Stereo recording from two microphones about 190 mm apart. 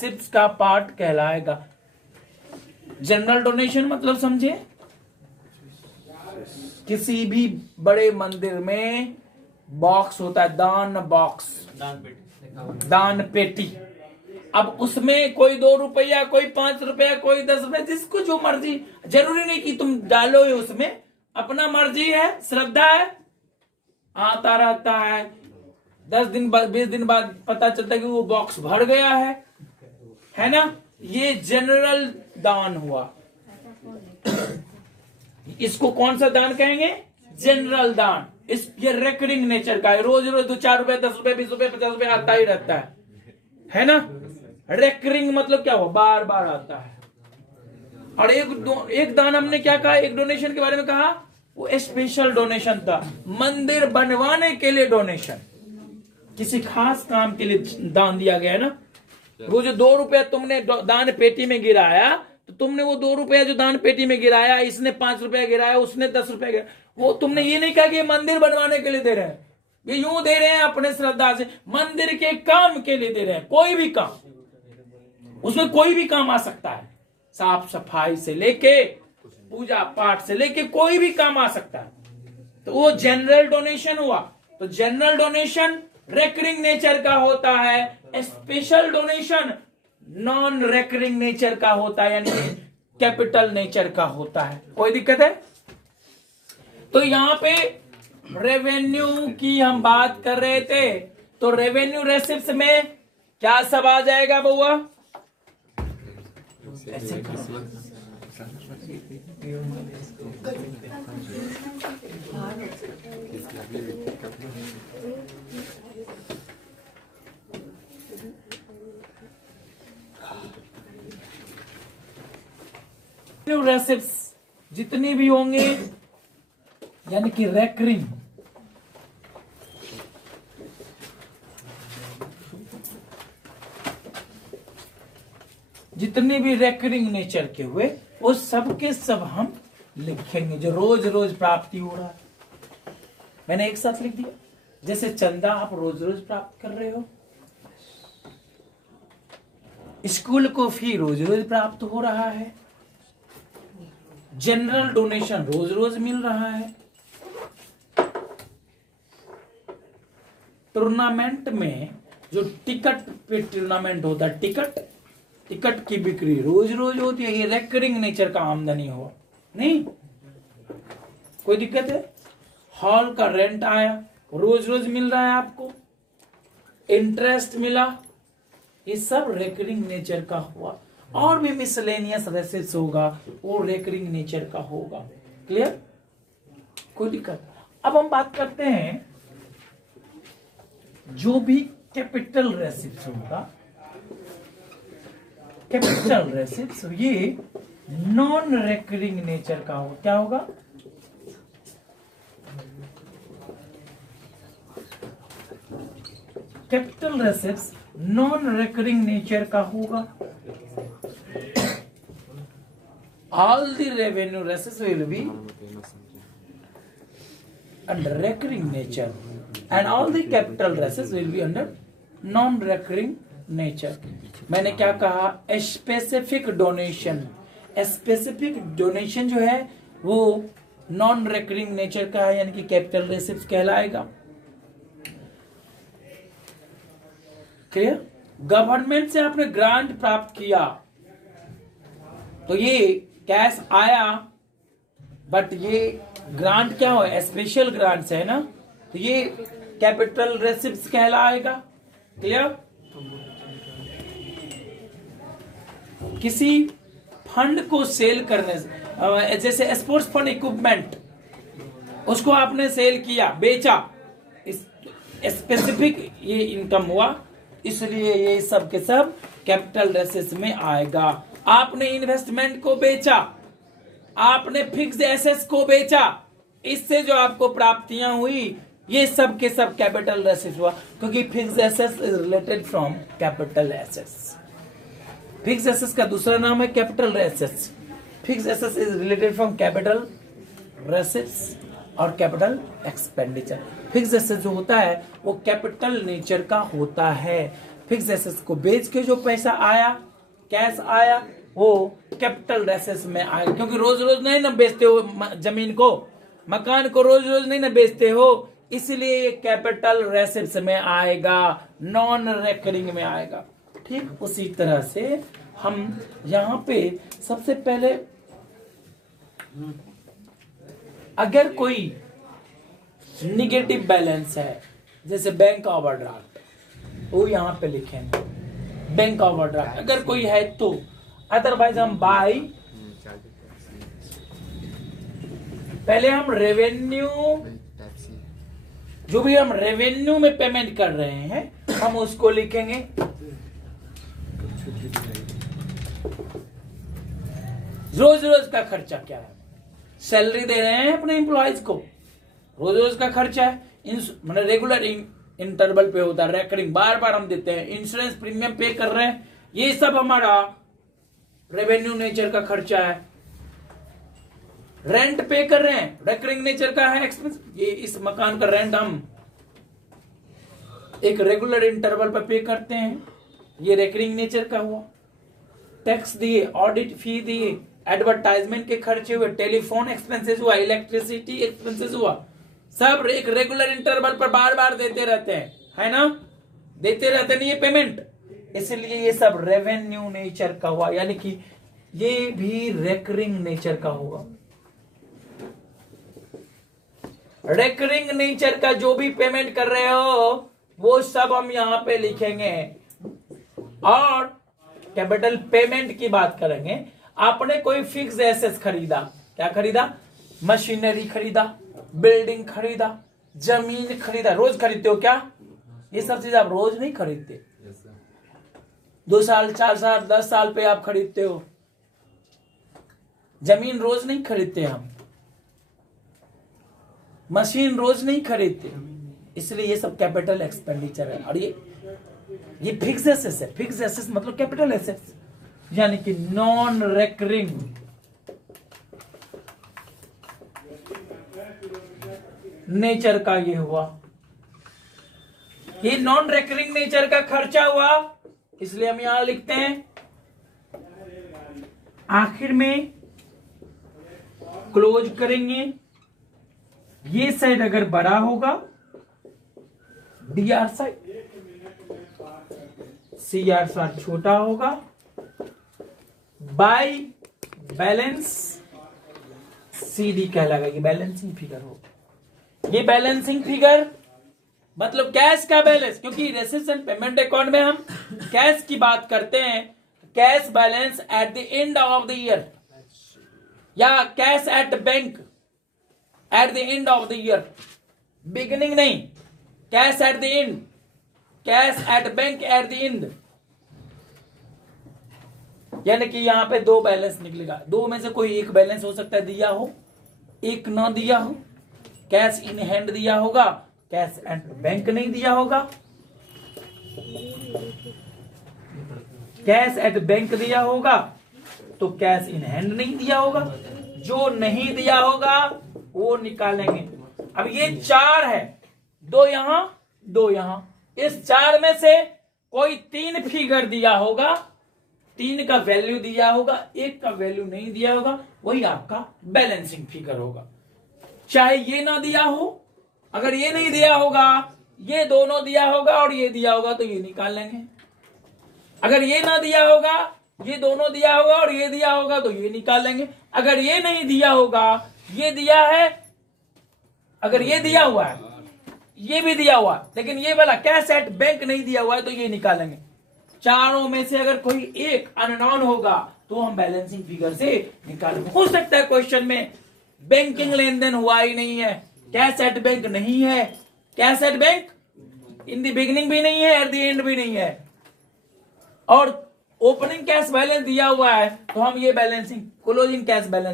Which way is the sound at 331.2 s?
5° right (ahead or behind).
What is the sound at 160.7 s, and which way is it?
Speech, 25° right (ahead or behind).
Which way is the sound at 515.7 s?
20° right (ahead or behind).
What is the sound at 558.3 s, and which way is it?
Speech, 50° left (ahead or behind).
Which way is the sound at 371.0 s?
25° right (ahead or behind).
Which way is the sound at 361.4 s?
30° right (ahead or behind).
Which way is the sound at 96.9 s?
25° left (ahead or behind).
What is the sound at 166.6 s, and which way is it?
Speech, 30° right (ahead or behind).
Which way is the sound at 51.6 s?
35° left (ahead or behind).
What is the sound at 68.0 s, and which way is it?
A man's voice, 35° left (ahead or behind).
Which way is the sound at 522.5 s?
Centre (ahead or behind).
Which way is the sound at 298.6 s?
20° right (ahead or behind).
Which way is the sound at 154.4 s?
25° right (ahead or behind).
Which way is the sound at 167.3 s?
25° right (ahead or behind).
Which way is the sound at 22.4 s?
40° left (ahead or behind).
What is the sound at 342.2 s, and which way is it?
Speech, 5° right (ahead or behind).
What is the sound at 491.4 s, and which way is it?
Speech, 25° right (ahead or behind).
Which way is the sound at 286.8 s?
20° right (ahead or behind).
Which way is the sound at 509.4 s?
Centre (ahead or behind).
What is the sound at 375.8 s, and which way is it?
Speech, 30° right (ahead or behind).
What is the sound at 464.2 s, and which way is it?
A man's voice, 5° right (ahead or behind).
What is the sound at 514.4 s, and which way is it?
Speech, 10° right (ahead or behind).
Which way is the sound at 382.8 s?
25° right (ahead or behind).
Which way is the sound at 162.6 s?
25° right (ahead or behind).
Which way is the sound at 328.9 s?
25° right (ahead or behind).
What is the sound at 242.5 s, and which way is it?
Speech, 30° right (ahead or behind).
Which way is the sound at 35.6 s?
50° left (ahead or behind).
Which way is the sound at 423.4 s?
20° right (ahead or behind).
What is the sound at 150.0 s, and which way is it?
Speech, 15° left (ahead or behind).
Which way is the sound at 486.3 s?
25° right (ahead or behind).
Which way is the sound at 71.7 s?
30° left (ahead or behind).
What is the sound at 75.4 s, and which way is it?
A man's voice, 35° left (ahead or behind).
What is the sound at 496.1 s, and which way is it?
Speech, 15° right (ahead or behind).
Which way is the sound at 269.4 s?
30° right (ahead or behind).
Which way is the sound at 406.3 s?
Centre (ahead or behind).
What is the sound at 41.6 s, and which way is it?
Speech, 55° left (ahead or behind).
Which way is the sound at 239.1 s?
25° right (ahead or behind).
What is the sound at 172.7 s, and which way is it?
Speech, 30° right (ahead or behind).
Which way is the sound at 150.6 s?
5° left (ahead or behind).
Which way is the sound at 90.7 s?
40° left (ahead or behind).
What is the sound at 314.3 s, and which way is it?
Speech, 20° right (ahead or behind).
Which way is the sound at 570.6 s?
25° left (ahead or behind).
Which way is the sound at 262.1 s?
35° right (ahead or behind).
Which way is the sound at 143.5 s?
40° left (ahead or behind).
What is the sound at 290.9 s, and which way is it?
A woman's voice, 20° right (ahead or behind).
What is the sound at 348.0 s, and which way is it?
Speech, 20° right (ahead or behind).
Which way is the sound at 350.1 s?
25° right (ahead or behind).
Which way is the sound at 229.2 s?
25° right (ahead or behind).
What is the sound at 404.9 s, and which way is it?
Speech, centre (ahead or behind).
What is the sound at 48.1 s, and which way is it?
A man's voice, 60° left (ahead or behind).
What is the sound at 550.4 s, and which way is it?
Speech, 10° left (ahead or behind).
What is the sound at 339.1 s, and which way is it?
Speech, 15° right (ahead or behind).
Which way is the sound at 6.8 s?
20° left (ahead or behind).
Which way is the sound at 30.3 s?
40° left (ahead or behind).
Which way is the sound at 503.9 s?
10° right (ahead or behind).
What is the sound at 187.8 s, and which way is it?
A woman's voice, 5° right (ahead or behind).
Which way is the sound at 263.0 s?
35° right (ahead or behind).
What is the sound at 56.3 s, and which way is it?
Speech, 35° left (ahead or behind).